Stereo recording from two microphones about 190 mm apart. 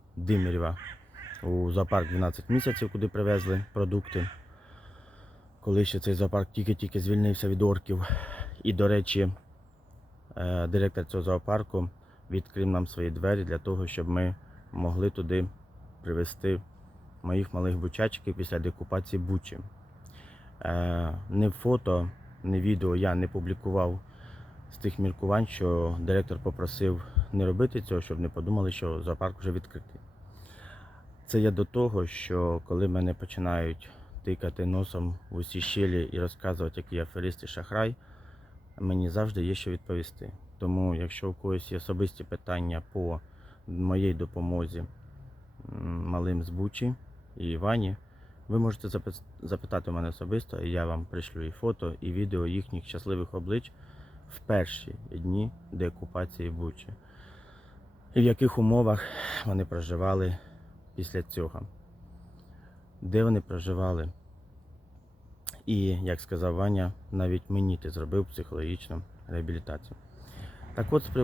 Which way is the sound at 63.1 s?
5° left (ahead or behind).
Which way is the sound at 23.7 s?
5° left (ahead or behind).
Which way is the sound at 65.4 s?
5° left (ahead or behind).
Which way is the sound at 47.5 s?
5° left (ahead or behind).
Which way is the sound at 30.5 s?
5° left (ahead or behind).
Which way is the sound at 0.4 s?
5° left (ahead or behind).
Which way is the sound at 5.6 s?
5° left (ahead or behind).